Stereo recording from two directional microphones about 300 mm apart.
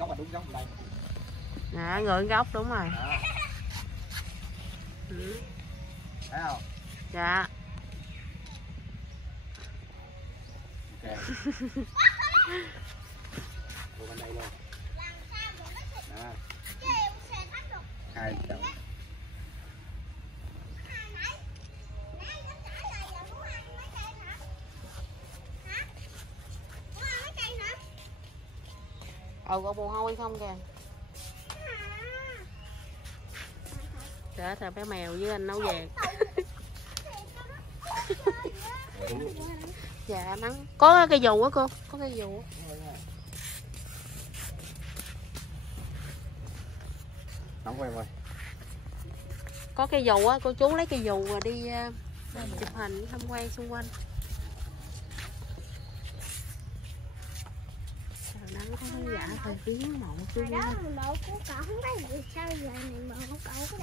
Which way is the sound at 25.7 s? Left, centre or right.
Right.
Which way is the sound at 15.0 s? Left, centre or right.
Right.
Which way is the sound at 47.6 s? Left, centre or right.
Centre.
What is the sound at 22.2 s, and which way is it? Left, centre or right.
Children playing, right.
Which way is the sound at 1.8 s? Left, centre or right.
Centre.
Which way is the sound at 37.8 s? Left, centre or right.
Centre.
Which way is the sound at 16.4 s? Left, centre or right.
Right.